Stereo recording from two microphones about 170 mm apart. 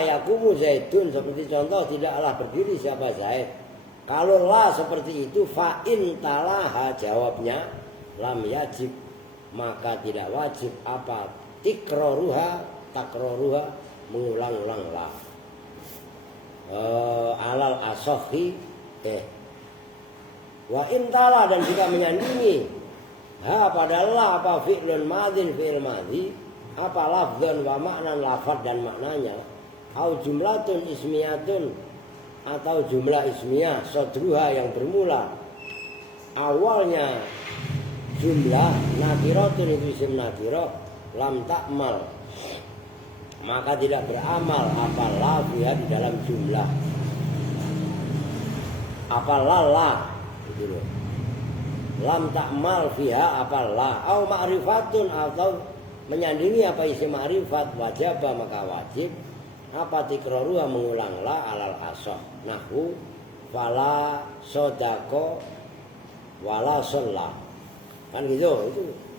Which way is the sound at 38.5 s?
35° left (ahead or behind).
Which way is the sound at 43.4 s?
35° left (ahead or behind).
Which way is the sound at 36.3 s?
35° left (ahead or behind).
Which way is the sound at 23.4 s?
35° left (ahead or behind).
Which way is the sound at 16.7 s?
35° left (ahead or behind).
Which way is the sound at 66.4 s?
35° left (ahead or behind).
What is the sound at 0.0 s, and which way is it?
A man's voice, 35° left (ahead or behind).